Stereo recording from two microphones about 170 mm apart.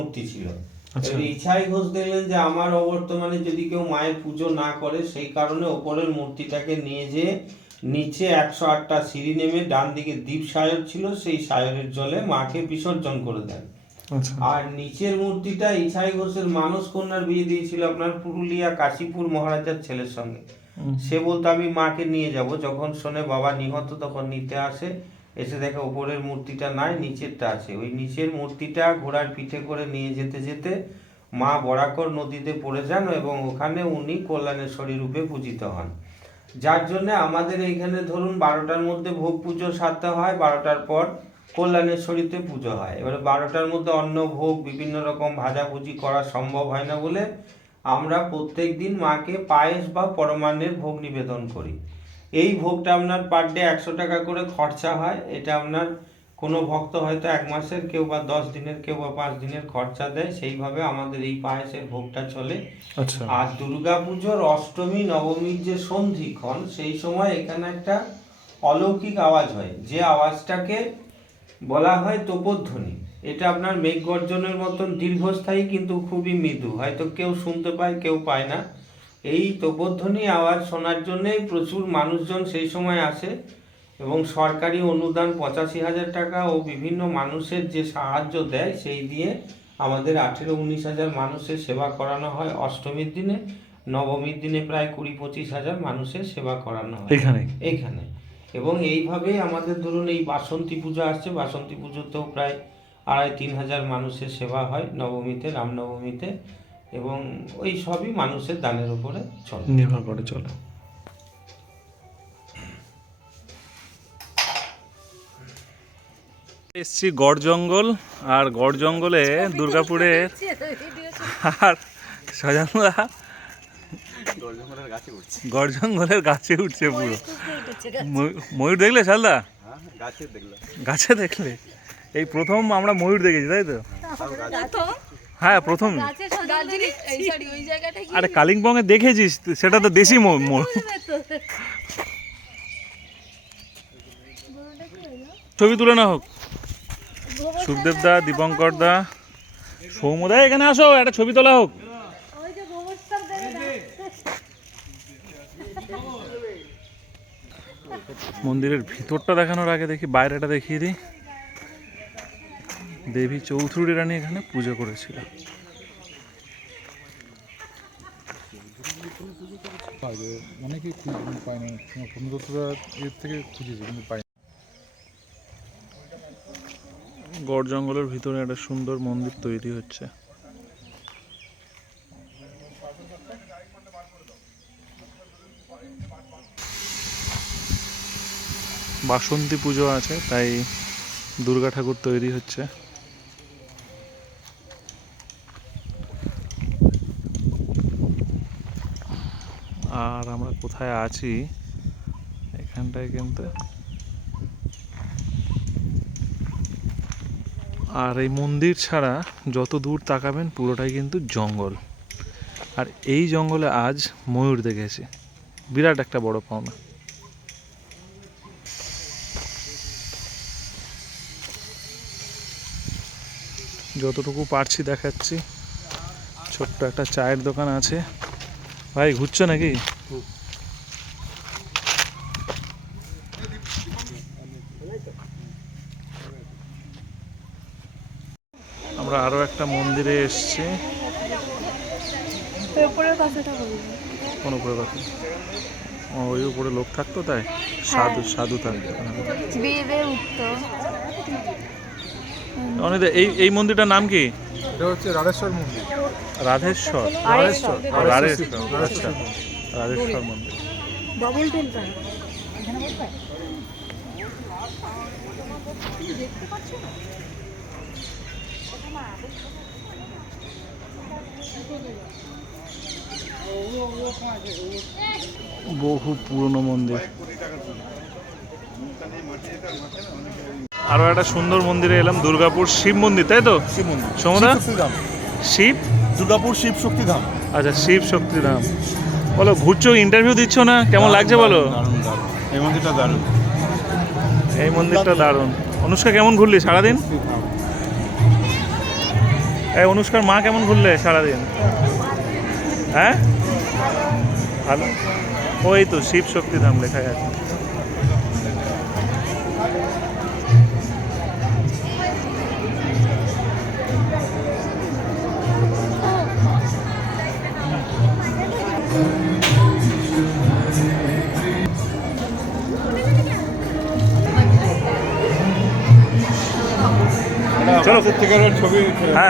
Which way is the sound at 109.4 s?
Centre (ahead or behind).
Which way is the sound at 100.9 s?
5° right (ahead or behind).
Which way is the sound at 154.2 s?
20° right (ahead or behind).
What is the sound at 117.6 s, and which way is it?
Speech, 5° right (ahead or behind).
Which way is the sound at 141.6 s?
5° left (ahead or behind).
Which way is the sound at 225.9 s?
5° right (ahead or behind).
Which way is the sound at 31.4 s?
5° left (ahead or behind).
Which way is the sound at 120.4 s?
20° left (ahead or behind).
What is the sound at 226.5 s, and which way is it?
Speech, 15° right (ahead or behind).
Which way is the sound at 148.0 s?
Centre (ahead or behind).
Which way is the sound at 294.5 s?
5° right (ahead or behind).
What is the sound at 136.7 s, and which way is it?
A woman's voice, 60° left (ahead or behind).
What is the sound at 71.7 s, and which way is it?
Speech, 10° left (ahead or behind).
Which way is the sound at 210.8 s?
Centre (ahead or behind).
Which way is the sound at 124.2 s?
Centre (ahead or behind).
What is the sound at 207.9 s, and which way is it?
Speech, centre (ahead or behind).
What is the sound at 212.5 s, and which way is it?
Speech, 5° right (ahead or behind).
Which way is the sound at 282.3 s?
Centre (ahead or behind).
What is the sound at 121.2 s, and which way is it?
Speech, centre (ahead or behind).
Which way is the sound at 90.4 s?
25° right (ahead or behind).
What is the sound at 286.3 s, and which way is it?
Speech, 10° left (ahead or behind).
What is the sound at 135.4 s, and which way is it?
Speech, 10° left (ahead or behind).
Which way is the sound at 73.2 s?
5° left (ahead or behind).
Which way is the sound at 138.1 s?
25° left (ahead or behind).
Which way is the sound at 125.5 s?
5° right (ahead or behind).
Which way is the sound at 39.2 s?
Centre (ahead or behind).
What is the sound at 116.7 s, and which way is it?
A man's voice, 5° right (ahead or behind).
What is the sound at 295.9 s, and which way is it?
Speech, 15° right (ahead or behind).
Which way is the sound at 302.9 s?
Centre (ahead or behind).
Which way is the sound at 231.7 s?
Centre (ahead or behind).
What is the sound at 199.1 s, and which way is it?
Horse, 5° left (ahead or behind).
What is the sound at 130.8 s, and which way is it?
Speech, centre (ahead or behind).